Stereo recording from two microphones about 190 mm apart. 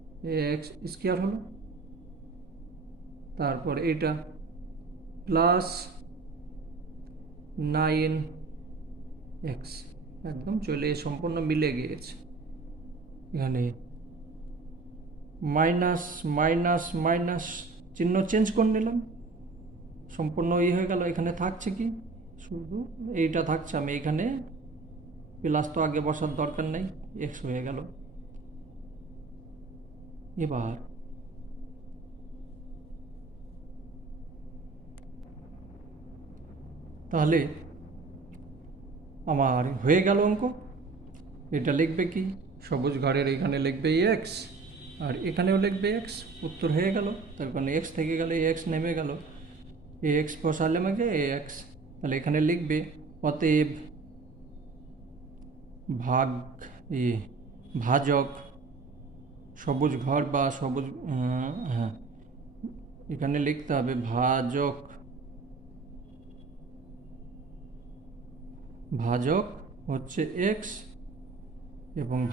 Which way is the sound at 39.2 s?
45° right (ahead or behind).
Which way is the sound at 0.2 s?
55° right (ahead or behind).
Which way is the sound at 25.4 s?
40° right (ahead or behind).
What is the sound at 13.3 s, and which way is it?
Speech, 50° right (ahead or behind).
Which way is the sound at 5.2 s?
55° right (ahead or behind).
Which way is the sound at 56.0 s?
45° right (ahead or behind).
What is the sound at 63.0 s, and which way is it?
A man's voice, 45° right (ahead or behind).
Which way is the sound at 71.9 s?
45° right (ahead or behind).